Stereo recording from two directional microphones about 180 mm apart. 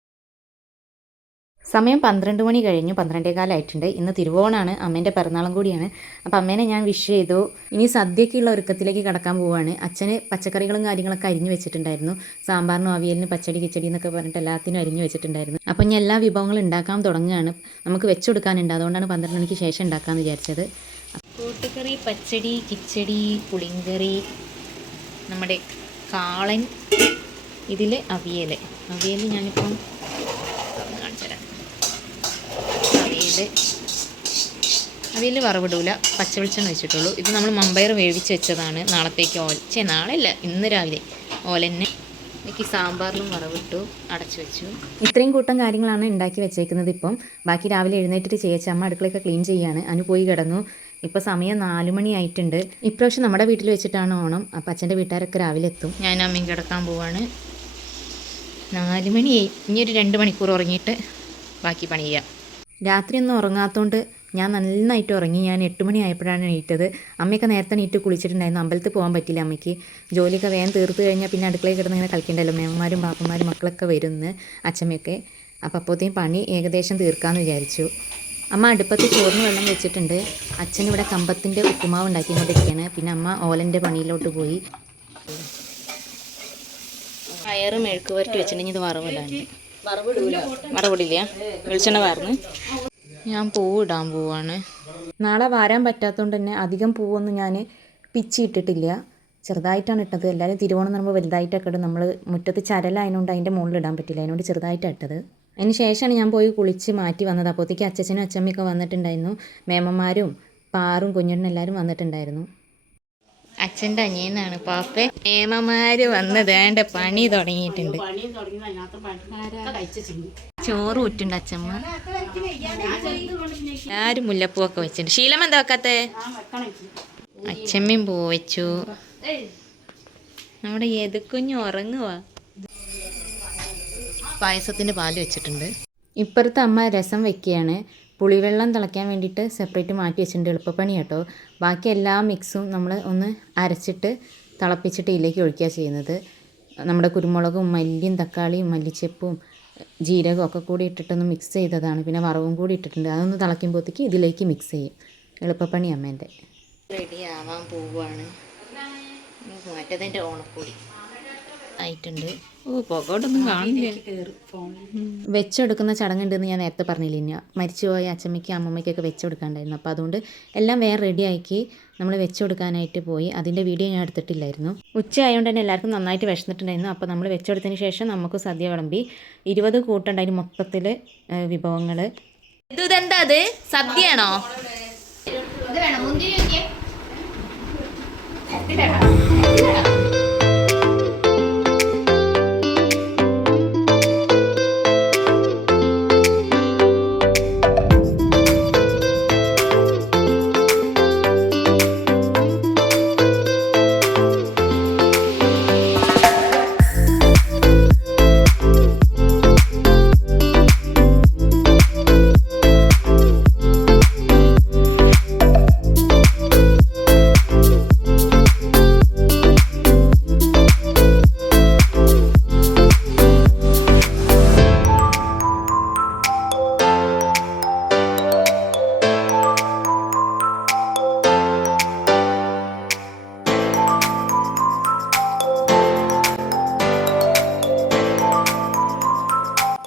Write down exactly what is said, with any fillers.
സമയം പന്ത്രണ്ട് മണി കഴിഞ്ഞു, പന്ത്രണ്ടേ കാലമായിട്ടുണ്ട്. ഇന്ന് തിരുവോണമാണ്, അമ്മേൻ്റെ പിറന്നാളും കൂടിയാണ്. അപ്പോൾ അമ്മേനെ ഞാൻ വിഷ് ചെയ്തു. ഇനി സദ്യക്കുള്ള ഒരുക്കത്തിലേക്ക് കടക്കാൻ പോവുകയാണ്. അച്ഛന് പച്ചക്കറികളും കാര്യങ്ങളൊക്കെ അരിഞ്ഞു വെച്ചിട്ടുണ്ടായിരുന്നു. സാമ്പാറിനും അവിയലിനും പച്ചടി കിച്ചടി എന്നൊക്കെ പറഞ്ഞിട്ട് എല്ലാത്തിനും അരിഞ്ഞു വെച്ചിട്ടുണ്ടായിരുന്നു. അപ്പോൾ ഞാൻ എല്ലാ വിഭവങ്ങളും ഉണ്ടാക്കാൻ തുടങ്ങുകയാണ്. നമുക്ക് വെച്ചുകൊടുക്കാനുണ്ട്, അതുകൊണ്ടാണ് പന്ത്രണ്ട് മണിക്ക് ശേഷം ഉണ്ടാക്കാമെന്ന് വിചാരിച്ചത്. കൂട്ടുകറി, പച്ചടി, കിച്ചടി, പുളിങ്കറി, നമ്മുടെ കാളൻ, ഇതിൽ അവിയൽ. അവിയൽ ഞാനിപ്പം കാണിച്ചു തരാം. അവിയൽ അവിയൽ വറവിടൂല, പച്ച വെളിച്ചെണ്ണ വെച്ചിട്ടുള്ളൂ. ഇത് നമ്മൾ മമ്പയർ വേവിച്ച് വെച്ചതാണ് നാളത്തേക്ക്. ഓല ചേ നാളെ അല്ല, ഇന്ന് രാവിലെ ഓലന്നെ. എനിക്ക് സാമ്പാറിലും വറവിട്ടു അടച്ചു വെച്ചു. ഇത്രയും കൂട്ടം കാര്യങ്ങളാണ് ഉണ്ടാക്കി വെച്ചേക്കുന്നത്. ഇപ്പം ബാക്കി രാവിലെ എഴുന്നേറ്റിട്ട് ചെയ്യച്ച അമ്മ അടുക്കളയൊക്കെ ക്ലീൻ ചെയ്യാണ്. അനു പോയി കിടന്നു. ഇപ്പോൾ സമയം നാല് മണി ആയിട്ടുണ്ട്. ഇപ്രാവശ്യം നമ്മുടെ വീട്ടിൽ വെച്ചിട്ടാണ് ഓണം. അപ്പം അച്ഛൻ്റെ വീട്ടുകാരൊക്കെ രാവിലെ എത്തും. ഞാൻ അമ്മയും കിടക്കാൻ പോവാണ്. നാല് മണിയായി. ഇനിയൊരു രണ്ട് മണിക്കൂർ ഉറങ്ങിയിട്ട് ബാക്കി പണി ചെയ്യാം. രാത്രിയൊന്നും ഉറങ്ങാത്തതുകൊണ്ട് ഞാൻ നന്നായിട്ട് ഉറങ്ങി. ഞാൻ എട്ട് മണി ആയപ്പോഴാണ് എണീറ്റത്. അമ്മയൊക്കെ നേരത്തെ എണീറ്റ് കുളിച്ചിട്ടുണ്ടായിരുന്നു. അമ്പലത്തിൽ പോകാൻ പറ്റില്ല അമ്മയ്ക്ക്. ജോലിയൊക്കെ വേഗം തീർത്ത് കഴിഞ്ഞാൽ പിന്നെ അടുക്കളയിൽ കിടന്ന് ഇങ്ങനെ കളിക്കണ്ടല്ലോ. മേമ്മമാരും പാപ്പന്മാരും മക്കളൊക്കെ വരുന്ന്, അച്ഛമ്മയൊക്കെ. അപ്പോൾ അപ്പോഴത്തേക്കും പണി ഏകദേശം തീർക്കാമെന്ന് വിചാരിച്ചു. അമ്മ അടുപ്പത്ത് ചോറിന് വെള്ളം വെച്ചിട്ടുണ്ട്. അച്ഛനിവിടെ കമ്പത്തിൻ്റെ ഉപ്പുമാവ് ഉണ്ടാക്കിക്കൊണ്ടിരിക്കുകയാണ്. പിന്നെ അമ്മ ഓലൻ്റെ പണിയിലോട്ട് പോയി. പയറ് മെഴുക്ക് വരട്ടി വെച്ചിട്ടുണ്ടെങ്കിൽ ഇത് വറവിടാണ്ട് വറവിടില്ല, വെളിച്ചെണ്ണ വാർന്ന് ഞാൻ പൂവിടാൻ പോവാണ്. നാളെ വാരാൻ പറ്റാത്തതുകൊണ്ട് തന്നെ അധികം പൂവൊന്നും ഞാൻ പിച്ചിട്ടിട്ടില്ല, ചെറുതായിട്ടാണ് ഇട്ടത്. എല്ലാവരും തിരുവോണം നമ്മൾ വലുതായിട്ടൊക്കെ ഇടും. നമ്മൾ മുറ്റത്ത് ചരലായതുകൊണ്ട് അതിൻ്റെ മുകളിൽ ഇടാൻ പറ്റില്ല, അതിനോട് ചെറുതായിട്ടാണ് ഇട്ടത്. അതിന് ശേഷമാണ് ഞാൻ പോയി കുളിച്ച് മാറ്റി വന്നത്. അപ്പോഴത്തേക്ക് അച്ഛനും അച്ഛമ്മയൊക്കെ വന്നിട്ടുണ്ടായിരുന്നു. മേമ്മമാരും പാറും കുഞ്ഞുണ്ണനും എല്ലാവരും വന്നിട്ടുണ്ടായിരുന്നു. അച്ഛൻ്റെ അനിയനാണ് പാപ്പേ. മേമ്മമാര് വന്നത് എൻ്റെ പണി തുടങ്ങിയിട്ടുണ്ട്. ചോറ് ഊറ്റുണ്ട് അച്ഛമ്മ. എല്ലാവരും മുല്ലപ്പൂവൊക്കെ വെച്ചിട്ടുണ്ട്. ശീലം എന്താ വെക്കാത്തേ? അച്ഛമ്മയും പൂ വെച്ചു. നമ്മുടെ എതുക്കുഞ്ഞു ഉറങ്ങുവാ. പായസത്തിൻ്റെ പാല് വെച്ചിട്ടുണ്ട്. ഇപ്പുറത്തെ അമ്മ രസം വെക്കുകയാണ്. പുളിവെള്ളം തിളയ്ക്കാൻ വേണ്ടിയിട്ട് സെപ്പറേറ്റ് മാറ്റി വെച്ചിട്ടുണ്ട്. എളുപ്പപ്പണി കേട്ടോ. ബാക്കി എല്ലാ മിക്സും നമ്മൾ ഒന്ന് അരച്ചിട്ട് തിളപ്പിച്ചിട്ട് ഇതിലേക്ക് ഒഴിക്കുക ചെയ്യുന്നത്. നമ്മുടെ കുരുമുളകും മല്ലിയും തക്കാളിയും മല്ലിച്ചെപ്പും ജീരകവും ഒക്കെ കൂടി ഇട്ടിട്ടൊന്ന് മിക്സ് ചെയ്തതാണ്. പിന്നെ വറവും കൂടി ഇട്ടിട്ടുണ്ട്. അതൊന്ന് തിളയ്ക്കുമ്പോഴത്തേക്ക് ഇതിലേക്ക് മിക്സ് ചെയ്യും. എളുപ്പപ്പണി അമ്മേൻ്റെ. റെഡി ആവാൻ പോവുകയാണ്. മറ്റേതിൻ്റെ ഓണപ്പൊടി ആയിട്ടുണ്ട്. ഓ പുകയോടൊന്നും കാണില്ല. വെച്ചെടുക്കുന്ന ചടങ്ങുണ്ടെന്ന് ഞാൻ നേരത്തെ പറഞ്ഞില്ല. ഇനി മരിച്ചുപോയ അച്ഛമ്മയ്ക്കും അമ്മമ്മയ്ക്കൊക്കെ വെച്ചെടുക്കാണ്ടായിരുന്നു. അപ്പോൾ അതുകൊണ്ട് എല്ലാം വേറെ റെഡിയാക്കി നമ്മൾ വെച്ചെടുക്കാനായിട്ട് പോയി. അതിൻ്റെ വീഡിയോ ഞാൻ എടുത്തിട്ടില്ലായിരുന്നു. ഉച്ച ആയതുകൊണ്ട് തന്നെ എല്ലാവർക്കും നന്നായിട്ട് വിശന്നിട്ടുണ്ടായിരുന്നു. അപ്പോൾ നമ്മൾ വെച്ചെടുത്തതിന് ശേഷം നമുക്ക് സദ്യ വിളമ്പി. ഇരുപത് കൂട്ടുണ്ടായിരുന്നു മൊത്തത്തിൽ വിഭവങ്ങൾ. ഇതെന്താ അത് സദ്യയാണോ?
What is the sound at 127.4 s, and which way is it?
Speech, 15° left (ahead or behind).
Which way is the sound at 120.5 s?
10° left (ahead or behind).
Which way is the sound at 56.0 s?
5° left (ahead or behind).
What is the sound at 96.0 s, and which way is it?
A woman's voice, 20° right (ahead or behind).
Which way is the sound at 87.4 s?
10° left (ahead or behind).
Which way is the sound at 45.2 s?
15° right (ahead or behind).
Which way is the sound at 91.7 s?
20° left (ahead or behind).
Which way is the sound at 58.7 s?
15° left (ahead or behind).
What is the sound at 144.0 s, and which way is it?
Speech, 20° right (ahead or behind).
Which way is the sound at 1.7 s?
10° right (ahead or behind).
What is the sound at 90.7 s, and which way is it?
Speech, 5° left (ahead or behind).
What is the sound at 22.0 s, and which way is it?
Speech, 10° left (ahead or behind).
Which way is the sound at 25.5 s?
5° left (ahead or behind).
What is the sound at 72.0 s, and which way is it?
A woman's voice, 15° right (ahead or behind).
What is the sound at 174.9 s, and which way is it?
A woman's voice, 10° right (ahead or behind).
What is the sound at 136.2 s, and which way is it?
A woman's voice, 20° right (ahead or behind).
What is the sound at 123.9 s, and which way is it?
Speech, 5° left (ahead or behind).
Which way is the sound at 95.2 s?
25° right (ahead or behind).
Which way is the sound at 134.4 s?
5° left (ahead or behind).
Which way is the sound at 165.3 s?
25° right (ahead or behind).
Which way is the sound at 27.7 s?
10° left (ahead or behind).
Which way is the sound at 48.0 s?
15° right (ahead or behind).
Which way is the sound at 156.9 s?
15° left (ahead or behind).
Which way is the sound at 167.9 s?
20° right (ahead or behind).